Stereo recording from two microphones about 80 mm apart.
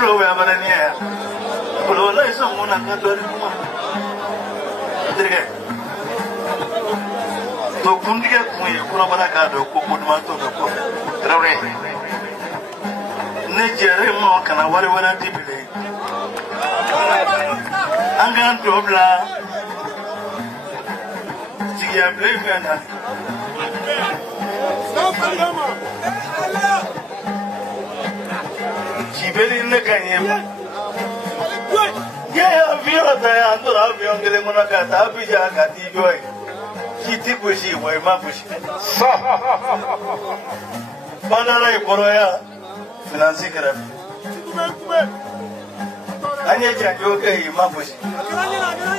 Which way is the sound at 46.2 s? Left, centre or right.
Centre.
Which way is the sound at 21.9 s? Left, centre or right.
Left.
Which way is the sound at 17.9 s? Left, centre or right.
Centre.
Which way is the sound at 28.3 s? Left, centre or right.
Centre.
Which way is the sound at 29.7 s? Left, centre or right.
Centre.